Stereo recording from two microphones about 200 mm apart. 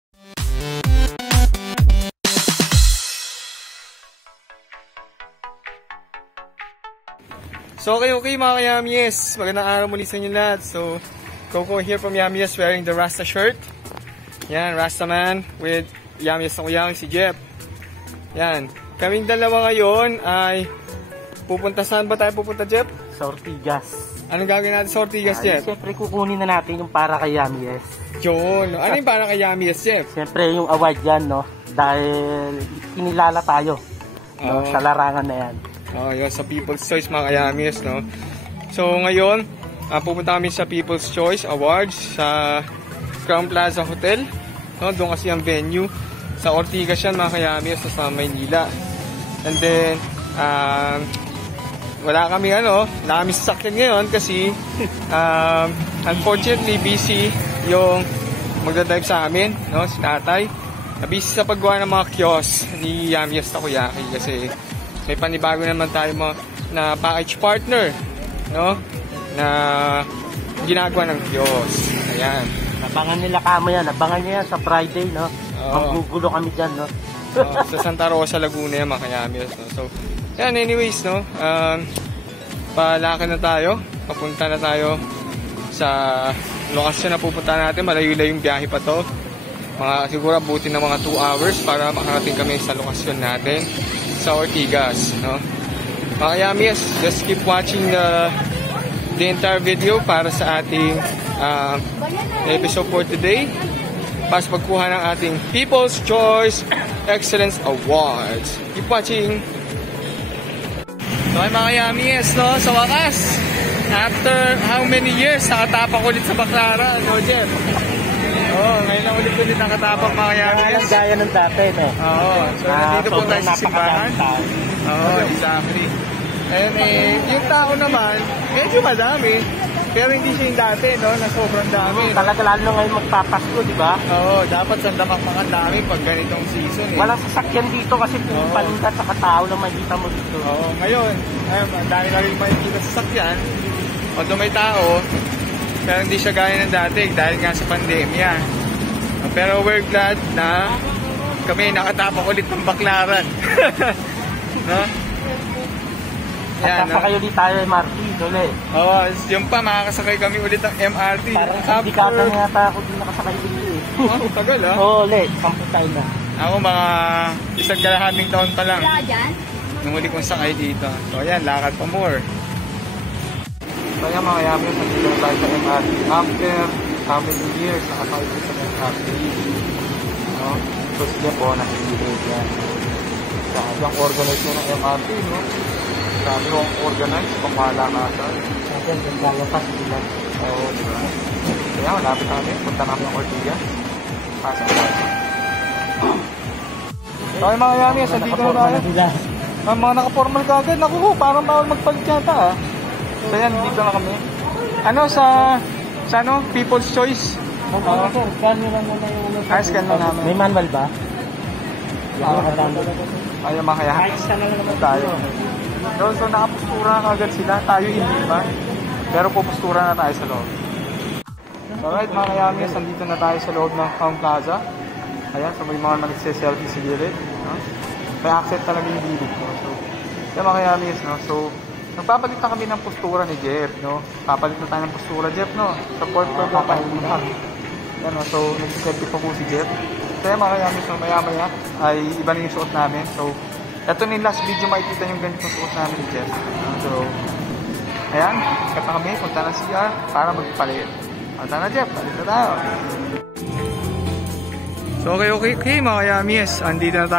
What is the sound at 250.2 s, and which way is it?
Speech, 5° right (ahead or behind).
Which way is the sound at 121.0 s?
60° right (ahead or behind).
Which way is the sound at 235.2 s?
15° left (ahead or behind).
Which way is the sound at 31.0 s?
15° right (ahead or behind).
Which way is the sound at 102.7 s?
Centre (ahead or behind).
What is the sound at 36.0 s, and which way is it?
Speech, 30° left (ahead or behind).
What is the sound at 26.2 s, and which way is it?
Speech, 15° right (ahead or behind).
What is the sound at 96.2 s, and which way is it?
Speech, centre (ahead or behind).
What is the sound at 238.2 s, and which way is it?
Speech, 15° left (ahead or behind).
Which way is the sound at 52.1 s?
5° left (ahead or behind).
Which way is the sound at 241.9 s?
Centre (ahead or behind).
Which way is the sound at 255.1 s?
10° right (ahead or behind).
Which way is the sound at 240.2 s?
15° left (ahead or behind).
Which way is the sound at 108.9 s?
Centre (ahead or behind).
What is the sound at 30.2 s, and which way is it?
Speech, centre (ahead or behind).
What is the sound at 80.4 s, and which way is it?
Speech, centre (ahead or behind).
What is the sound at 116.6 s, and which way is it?
Speech, 10° left (ahead or behind).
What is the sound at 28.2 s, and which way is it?
Speech, 30° left (ahead or behind).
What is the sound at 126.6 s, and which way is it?
Speech, 20° left (ahead or behind).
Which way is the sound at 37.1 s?
5° left (ahead or behind).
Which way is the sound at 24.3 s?
25° left (ahead or behind).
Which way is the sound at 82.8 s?
Centre (ahead or behind).